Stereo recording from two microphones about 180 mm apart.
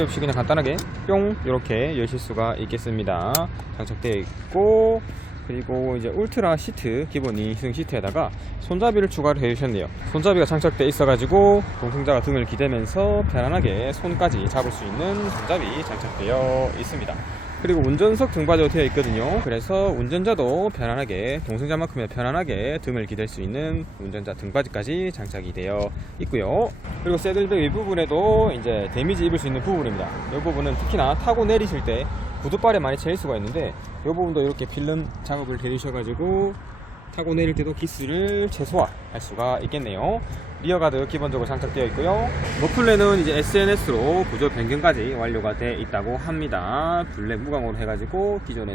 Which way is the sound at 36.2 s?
50° right (ahead or behind).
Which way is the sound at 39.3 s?
5° right (ahead or behind).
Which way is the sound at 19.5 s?
Centre (ahead or behind).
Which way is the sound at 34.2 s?
20° right (ahead or behind).